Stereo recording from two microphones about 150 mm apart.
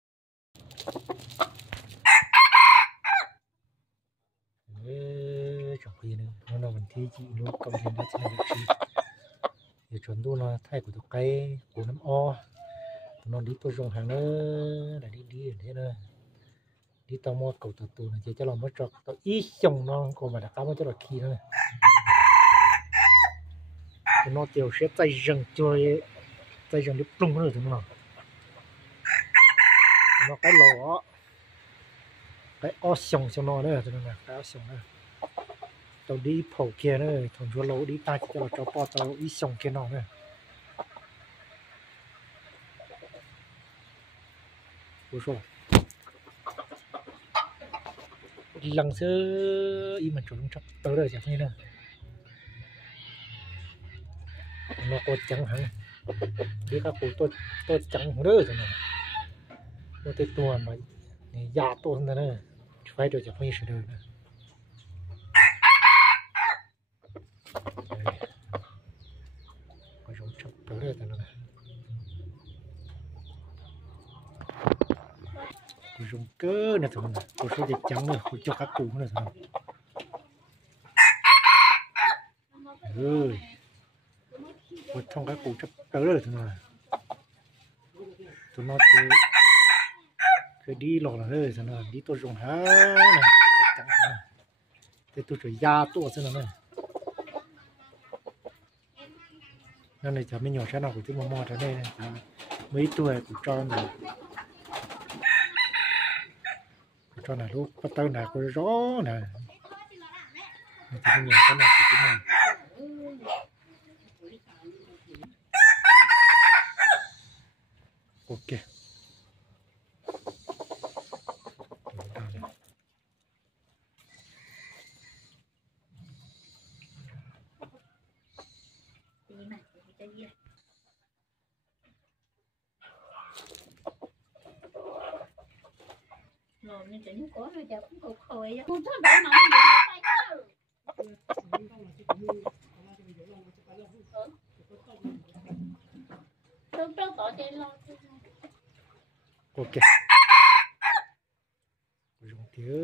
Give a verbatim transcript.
chọc gì nữa nó là mình thi chị luôn công hiện nó sẽ được gì để chuẩn tu là thay của tụi cây của nấm o nó đi tôi dùng hàng nữa là đi đi thế nữa đi tao mua cầu tụt tụt này chỉ cho lòng mất trọc tao ít chồng nó còn mà đã tao mới cho là khi nữa nó tiểu sẽ tay rừng chơi tay rừng đi plung nữa chúng nó nó cái lỗ cái o sòng cho nó nữa cho nên là cái o sòng nữa tao đi phổ kia nữa thằng chúa lỗ đi ta cho cho po tao ít sòng kia nó nữa bố số lần xưa y mình chuẩn chắc tới rồi chẳng như nào nó có trắng hẳn biết các cụ tôi tôi trắng rơi rồi nè tôi tới tuần mà già tuần rồi nè phải được chẳng phải sự đời nè có giống chắc tới rồi nè có giống cơ nè thôi nè có số thì trắng rồi có cho các cụ nữa thôi ơi một thông các cụ chấp tới rồi thôi mà tụi nó cứ cứ đi lò là hơi rồi nè đi tôi dùng há này chẳng này thì tôi phải ra tôi xem nào này nên này chả mấy nhỏ cái nào của tôi mò mò ở đây này mấy tuổi của tròn này tròn này lúc bắt tay này có gió này thì mấy nhỏ cái nào của tôi này ok rồi nên chỉnh có nó chả cũng cục khôi á không thôi nóng đâu đâu tỏ trên lo ok.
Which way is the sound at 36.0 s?
20° right (ahead or behind).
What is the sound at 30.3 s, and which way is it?
Speech, 25° right (ahead or behind).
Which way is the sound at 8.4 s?
5° left (ahead or behind).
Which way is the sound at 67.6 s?
Centre (ahead or behind).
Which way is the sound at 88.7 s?
25° right (ahead or behind).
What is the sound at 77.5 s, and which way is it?
Speech, centre (ahead or behind).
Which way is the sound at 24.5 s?
5° right (ahead or behind).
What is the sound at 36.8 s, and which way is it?
Speech, 5° right (ahead or behind).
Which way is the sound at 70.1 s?
10° right (ahead or behind).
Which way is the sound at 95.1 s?
Centre (ahead or behind).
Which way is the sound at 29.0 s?
35° left (ahead or behind).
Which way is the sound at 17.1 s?
5° right (ahead or behind).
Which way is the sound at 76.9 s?
20° right (ahead or behind).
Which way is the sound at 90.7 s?
5° right (ahead or behind).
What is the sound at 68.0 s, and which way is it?
Chicken, 10° left (ahead or behind).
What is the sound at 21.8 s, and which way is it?
Chicken, 35° left (ahead or behind).